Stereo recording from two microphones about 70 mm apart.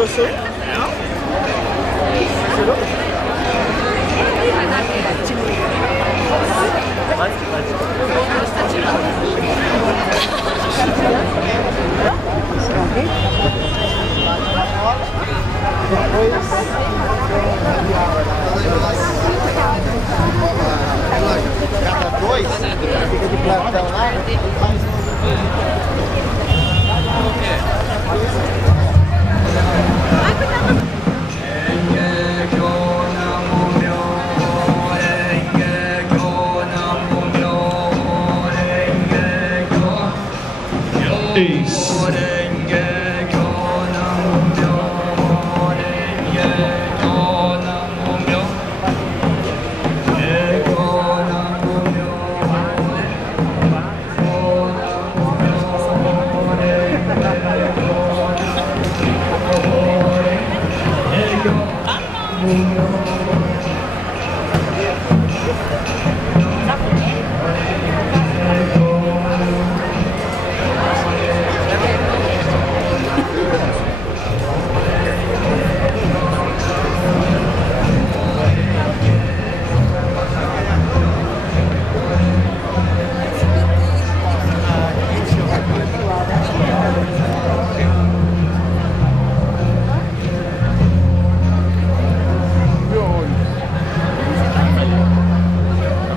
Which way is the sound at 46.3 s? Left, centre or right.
Centre.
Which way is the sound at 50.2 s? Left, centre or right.
Centre.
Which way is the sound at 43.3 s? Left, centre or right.
Centre.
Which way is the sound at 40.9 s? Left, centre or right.
Centre.